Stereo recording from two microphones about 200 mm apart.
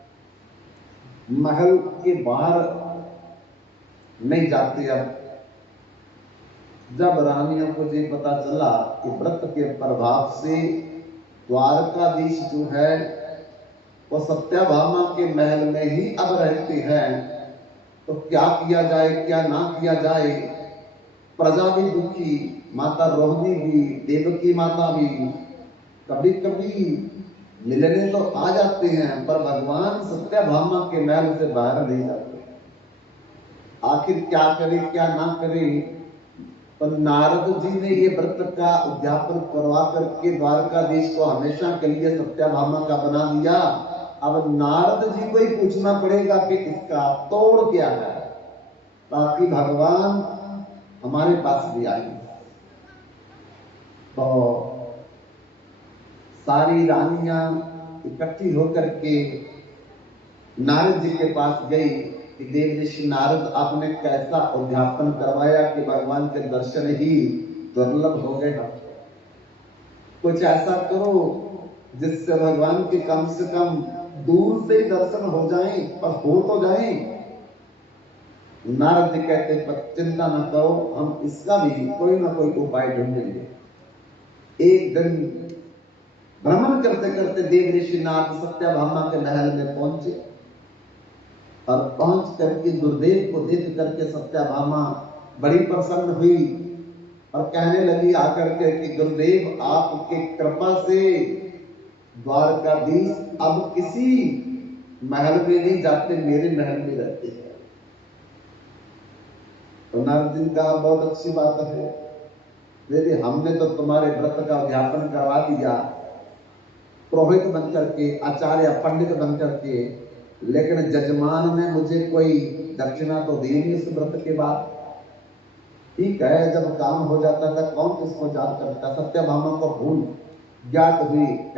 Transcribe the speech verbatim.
महल के बाहर नहीं जाते। अब जब रानियों को ये पता चला कि व्रत के प्रभाव से द्वारकाधीश जो है वो सत्यभामा के महल में ही अब रहते हैं, तो क्या किया जाए क्या ना किया जाए। प्रजा भी दुखी, माता रोहिणी भी, देवकी माता भी। कभी कभी मिलने तो आ जाते हैं पर भगवान सत्यभामा के महल से बाहर नहीं जाते। आखिर क्या करे क्या ना करे। तो नारद जी ने ये व्रत का उद्यापन करवा करके द्वारकाधीश को हमेशा के लिए सत्यभामा का बना दिया। अब नारद जी को ही पूछना पड़ेगा कि इसका तोड़ क्या है, ताकि भगवान हमारे पास भी आए। तो सारी रानियां इकट्ठी होकर के नारद जी के पास गई कि देव ऋषि नारद, आपने कैसा उद्यापन करवाया कि भगवान के दर्शन ही दुर्लभ हो गए। कुछ ऐसा करो जिससे भगवान के कम से कम दूर से दर्शन हो जाएं और हो तो जाएं। नारद जी कहते चिंता न करो, हम इसका भी कोई ना कोई उपाय ढूंढेंगे। एक दिन भ्रमण करते करते देव ऋषि नारद सत्यभामा के महल में पहुंचे और पहुंच करके गुरुदेव को देख करके सत्यभामा बड़ी प्रसन्न हुई और कहने लगी आकर के कि गुरुदेव, आपके कृपा से द्वारकाधीश अब किसी महल में नहीं जाते, मेरे महल में रहते हैं। तो नारद जी ने कहा बहुत अच्छी बात है, देवी हमने तो तुम्हारे व्रत का उद्यापन करवा दिया, पुरोहित बनकर के, आचार्य पंडित बनकर के, लेकिन जजमान ने मुझे कोई दक्षिणा तो दी नहीं इस व्रत के बाद। ठीक है, जब काम हो जाता था कौन किसको याद करता। सत्यभामा को भूल ज्ञात हुई।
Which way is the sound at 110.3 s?
Centre (ahead or behind).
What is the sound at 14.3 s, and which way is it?
A man's voice, centre (ahead or behind).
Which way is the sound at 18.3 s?
Centre (ahead or behind).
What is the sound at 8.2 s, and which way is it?
A man's voice, centre (ahead or behind).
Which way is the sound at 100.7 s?
15° left (ahead or behind).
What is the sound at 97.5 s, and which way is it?
Speech, centre (ahead or behind).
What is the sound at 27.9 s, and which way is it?
A man's voice, centre (ahead or behind).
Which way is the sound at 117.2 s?
Centre (ahead or behind).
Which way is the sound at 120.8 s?
Centre (ahead or behind).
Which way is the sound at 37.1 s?
Centre (ahead or behind).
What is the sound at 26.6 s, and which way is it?
A man's voice, centre (ahead or behind).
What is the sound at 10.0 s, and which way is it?
A man's voice, centre (ahead or behind).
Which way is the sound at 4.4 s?
Centre (ahead or behind).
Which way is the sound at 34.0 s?
Centre (ahead or behind).